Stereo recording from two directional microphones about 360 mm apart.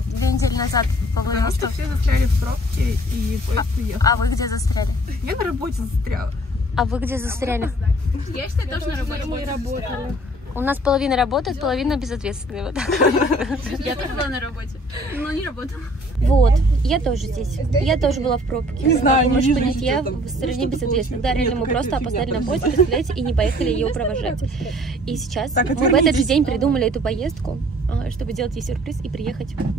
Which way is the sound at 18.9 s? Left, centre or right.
Left.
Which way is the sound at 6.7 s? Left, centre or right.
Centre.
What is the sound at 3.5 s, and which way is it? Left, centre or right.
Speech, centre.